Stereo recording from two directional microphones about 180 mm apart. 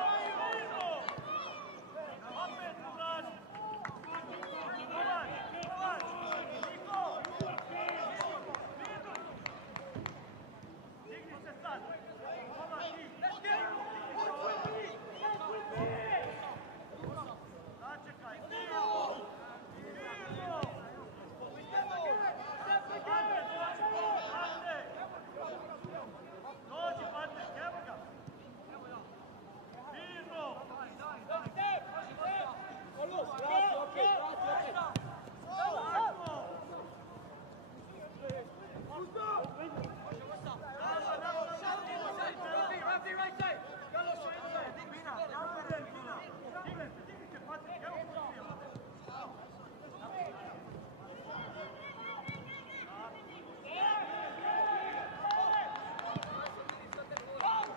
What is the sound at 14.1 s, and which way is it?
Chatter, 60° left (ahead or behind).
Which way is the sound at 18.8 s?
35° left (ahead or behind).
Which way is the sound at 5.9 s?
30° left (ahead or behind).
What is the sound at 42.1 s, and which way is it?
Chatter, 65° left (ahead or behind).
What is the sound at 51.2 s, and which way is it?
Run, 30° left (ahead or behind).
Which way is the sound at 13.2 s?
65° left (ahead or behind).